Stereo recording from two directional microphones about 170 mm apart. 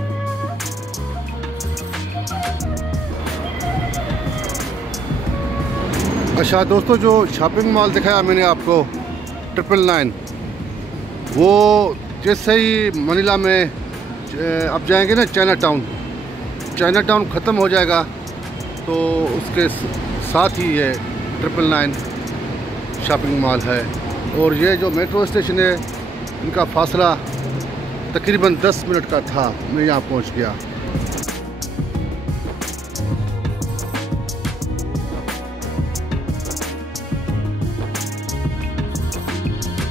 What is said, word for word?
अच्छा दोस्तों, जो शॉपिंग मॉल दिखाया मैंने आपको ट्रिपल नाइन, वो जैसे ही मनीला में अब जाएंगे ना चाइना टाउन, चाइना टाउन ख़त्म हो जाएगा तो उसके साथ ही है ट्रिपल नाइन शॉपिंग मॉल है। और ये जो मेट्रो स्टेशन है इनका फासला तकरीबन दस मिनट का था, मैं यहाँ पहुँच गया।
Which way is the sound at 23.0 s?
10° left (ahead or behind).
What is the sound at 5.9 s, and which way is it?
Vehicle, centre (ahead or behind).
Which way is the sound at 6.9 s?
20° right (ahead or behind).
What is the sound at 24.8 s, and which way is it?
Speech, 25° left (ahead or behind).